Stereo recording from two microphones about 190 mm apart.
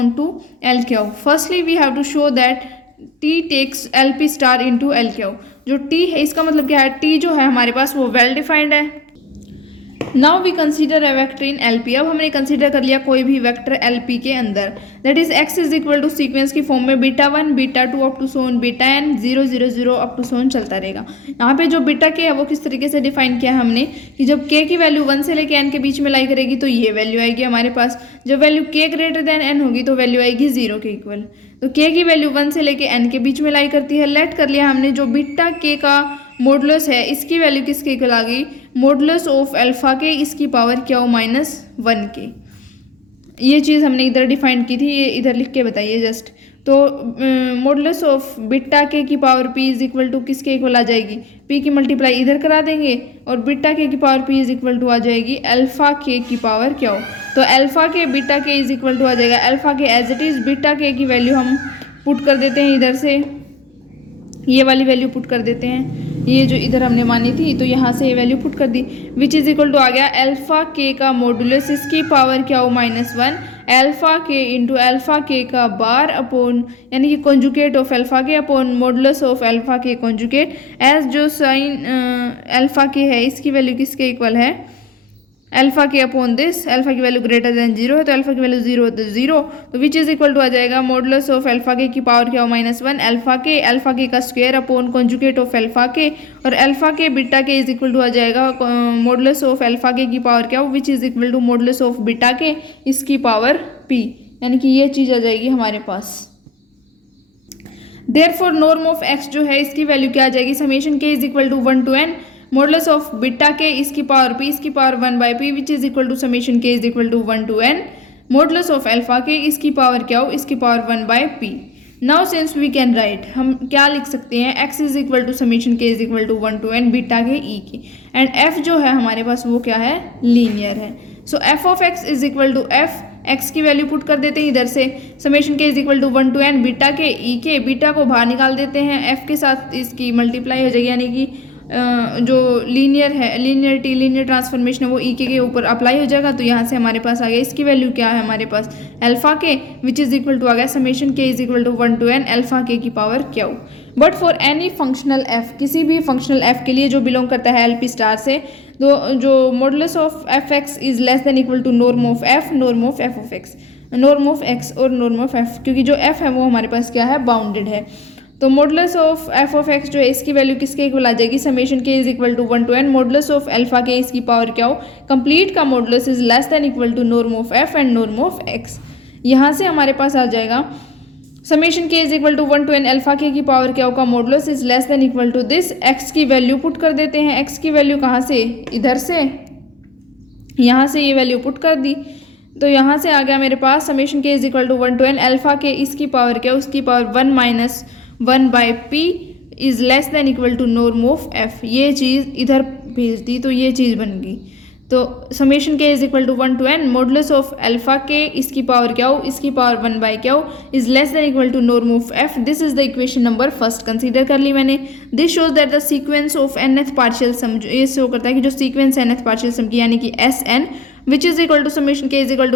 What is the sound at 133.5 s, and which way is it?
A woman's voice, 40° left (ahead or behind).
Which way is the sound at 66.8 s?
25° left (ahead or behind).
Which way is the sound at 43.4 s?
35° left (ahead or behind).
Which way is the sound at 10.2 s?
30° left (ahead or behind).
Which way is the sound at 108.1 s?
35° left (ahead or behind).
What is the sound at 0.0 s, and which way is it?
A woman's voice, 40° left (ahead or behind).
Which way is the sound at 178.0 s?
30° left (ahead or behind).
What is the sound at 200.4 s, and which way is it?
A woman's voice, 40° left (ahead or behind).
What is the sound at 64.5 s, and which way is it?
A woman's voice, 35° left (ahead or behind).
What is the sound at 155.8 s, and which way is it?
A woman's voice, 20° left (ahead or behind).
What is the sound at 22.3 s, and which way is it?
A woman's voice, 35° left (ahead or behind).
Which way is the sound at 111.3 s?
40° left (ahead or behind).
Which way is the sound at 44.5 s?
35° left (ahead or behind).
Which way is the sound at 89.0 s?
45° left (ahead or behind).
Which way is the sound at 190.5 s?
30° left (ahead or behind).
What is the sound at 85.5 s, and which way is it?
A woman's voice, 45° left (ahead or behind).